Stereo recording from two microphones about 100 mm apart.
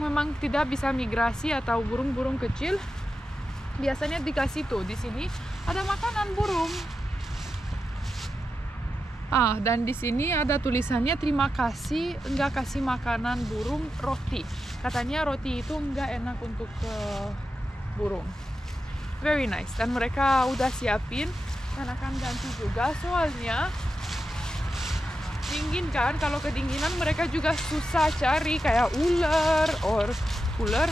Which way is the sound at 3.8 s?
5° left (ahead or behind).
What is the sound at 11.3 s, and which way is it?
Speech, centre (ahead or behind).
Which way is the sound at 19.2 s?
5° left (ahead or behind).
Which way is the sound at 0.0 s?
5° left (ahead or behind).